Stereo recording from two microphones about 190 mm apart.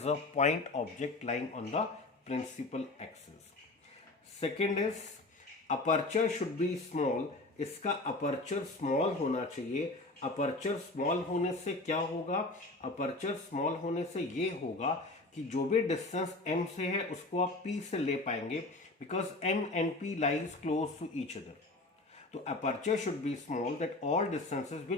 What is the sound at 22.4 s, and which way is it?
Speech, 40° left (ahead or behind).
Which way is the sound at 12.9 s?
40° left (ahead or behind).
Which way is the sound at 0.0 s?
35° left (ahead or behind).